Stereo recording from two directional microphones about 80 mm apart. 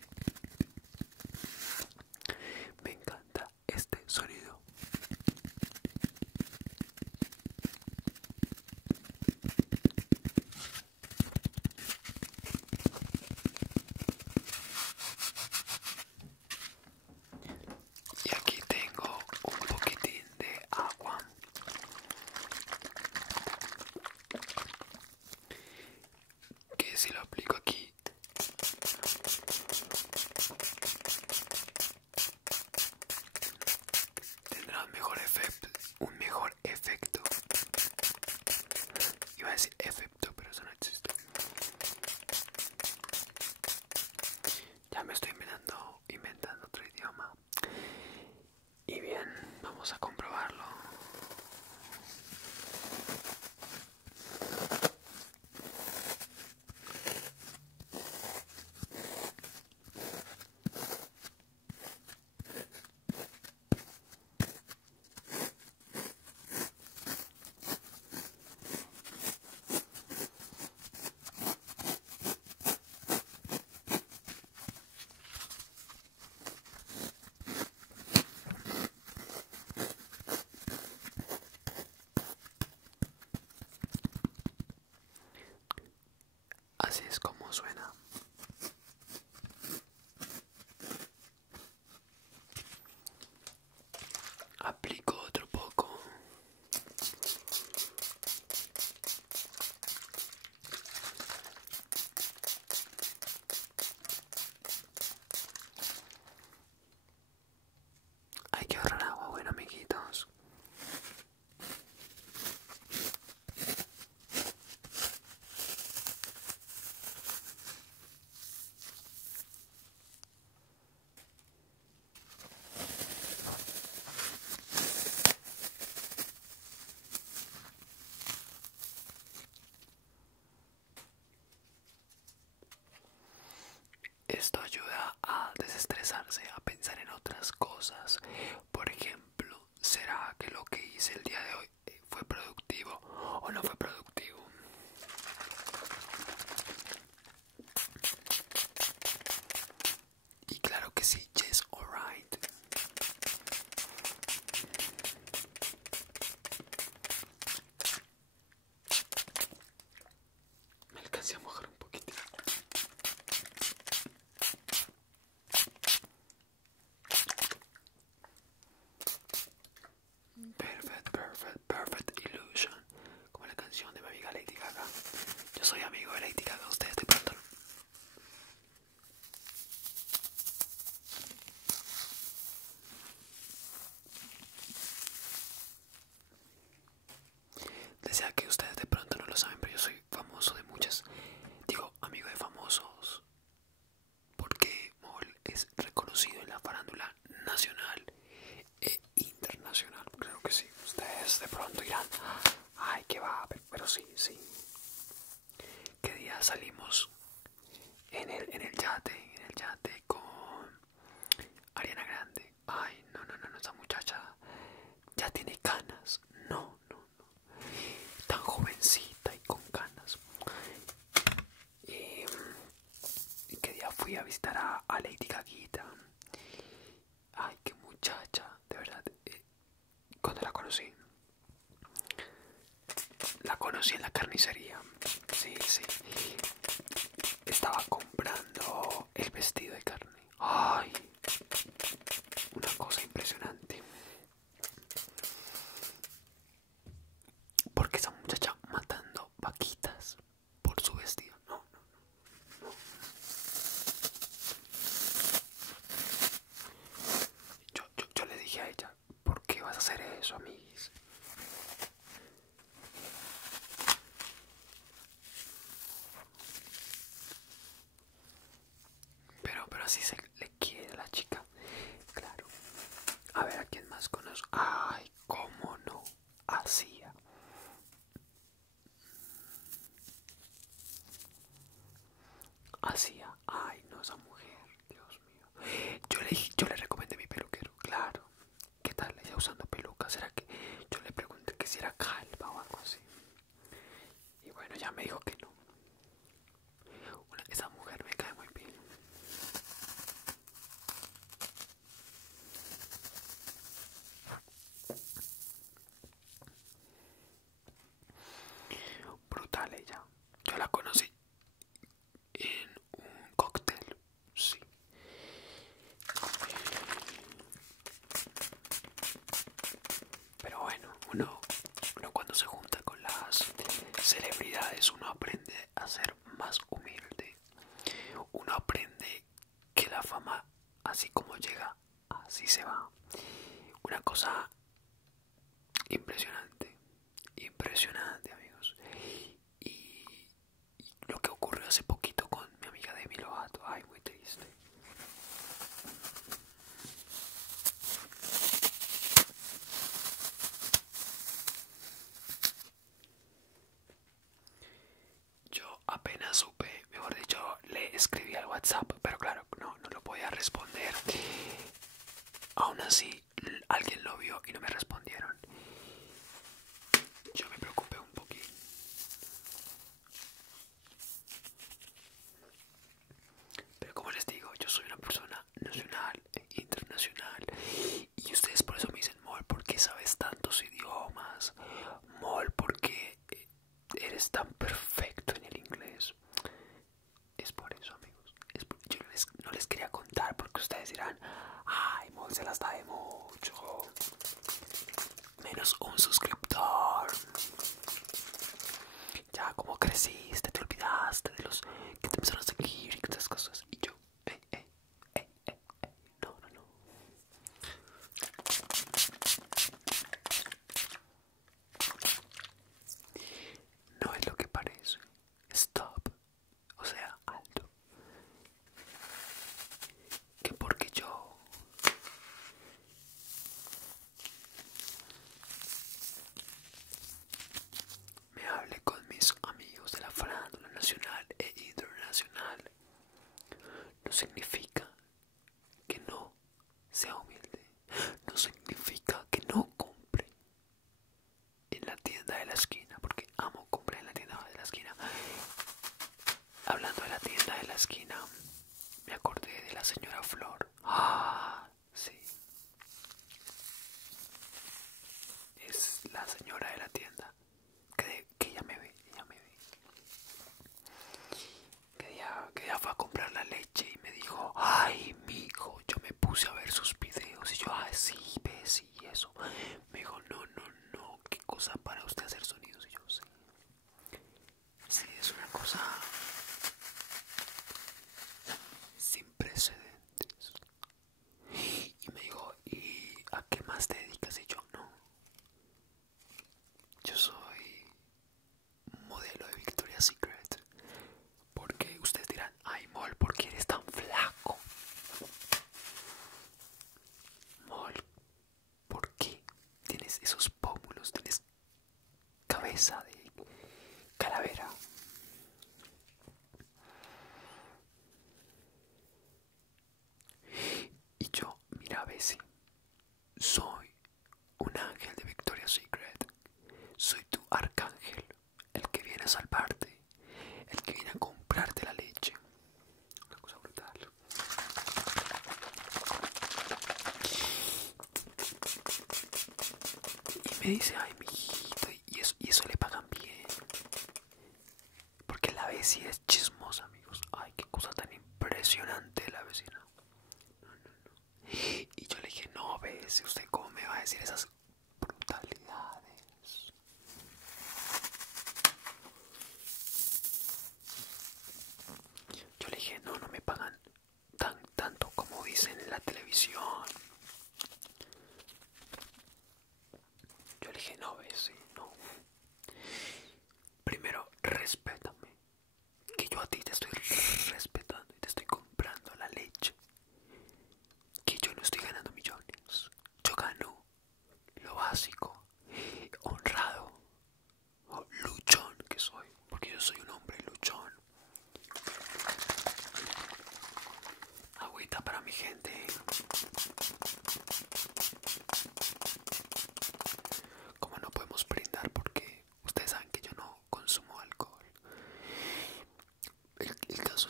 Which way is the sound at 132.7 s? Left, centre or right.
Right.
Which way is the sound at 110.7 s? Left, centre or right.
Right.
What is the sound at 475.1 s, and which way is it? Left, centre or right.
Whispering, right.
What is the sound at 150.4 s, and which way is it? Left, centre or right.
Whispering, right.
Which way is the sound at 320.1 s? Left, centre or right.
Left.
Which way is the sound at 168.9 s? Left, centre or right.
Right.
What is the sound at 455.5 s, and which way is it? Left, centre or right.
Whispering, centre.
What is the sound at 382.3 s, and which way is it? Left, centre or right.
Whispering, left.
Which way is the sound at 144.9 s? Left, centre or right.
Right.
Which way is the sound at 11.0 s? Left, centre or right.
Left.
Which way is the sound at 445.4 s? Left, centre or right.
Left.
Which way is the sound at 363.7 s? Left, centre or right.
Left.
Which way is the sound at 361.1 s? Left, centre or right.
Centre.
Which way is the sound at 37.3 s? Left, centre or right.
Left.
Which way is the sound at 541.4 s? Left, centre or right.
Centre.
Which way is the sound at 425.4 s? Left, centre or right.
Right.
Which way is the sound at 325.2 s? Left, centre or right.
Left.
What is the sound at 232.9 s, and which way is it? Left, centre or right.
Whispering, left.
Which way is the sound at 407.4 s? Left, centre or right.
Centre.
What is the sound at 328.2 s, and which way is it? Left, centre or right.
Whispering, left.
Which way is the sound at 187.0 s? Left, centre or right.
Right.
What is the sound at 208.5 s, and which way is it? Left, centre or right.
Whispering, left.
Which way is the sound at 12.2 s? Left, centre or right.
Centre.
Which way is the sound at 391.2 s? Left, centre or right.
Centre.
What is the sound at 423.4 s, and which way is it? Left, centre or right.
Crumpling, left.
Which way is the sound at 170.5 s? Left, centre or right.
Right.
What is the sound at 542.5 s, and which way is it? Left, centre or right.
Whispering, right.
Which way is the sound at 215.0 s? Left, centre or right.
Left.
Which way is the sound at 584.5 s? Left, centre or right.
Right.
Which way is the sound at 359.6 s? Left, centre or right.
Centre.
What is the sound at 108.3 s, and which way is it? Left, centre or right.
Whispering, right.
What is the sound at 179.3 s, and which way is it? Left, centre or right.
Maraca, right.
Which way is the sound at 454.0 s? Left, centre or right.
Right.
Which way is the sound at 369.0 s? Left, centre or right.
Left.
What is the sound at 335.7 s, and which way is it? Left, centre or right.
Whispering, centre.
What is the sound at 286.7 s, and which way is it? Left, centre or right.
Whispering, left.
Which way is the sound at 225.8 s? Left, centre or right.
Centre.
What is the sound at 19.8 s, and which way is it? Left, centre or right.
Whispering, left.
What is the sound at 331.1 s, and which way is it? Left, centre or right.
Whispering, left.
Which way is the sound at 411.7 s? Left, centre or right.
Centre.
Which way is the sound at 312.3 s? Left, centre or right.
Centre.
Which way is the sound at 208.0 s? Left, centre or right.
Centre.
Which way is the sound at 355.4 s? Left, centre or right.
Centre.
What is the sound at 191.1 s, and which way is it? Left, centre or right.
Whispering, right.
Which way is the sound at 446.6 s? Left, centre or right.
Left.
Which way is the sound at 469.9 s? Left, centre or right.
Right.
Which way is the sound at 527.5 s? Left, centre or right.
Left.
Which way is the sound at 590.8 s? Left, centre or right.
Right.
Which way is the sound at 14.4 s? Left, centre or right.
Left.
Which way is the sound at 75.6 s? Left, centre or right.
Right.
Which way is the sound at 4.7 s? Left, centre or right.
Right.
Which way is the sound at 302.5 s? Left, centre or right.
Left.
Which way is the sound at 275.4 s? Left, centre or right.
Left.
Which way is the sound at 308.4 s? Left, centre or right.
Left.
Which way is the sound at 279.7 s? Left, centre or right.
Right.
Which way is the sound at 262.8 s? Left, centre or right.
Left.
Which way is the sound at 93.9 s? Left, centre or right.
Right.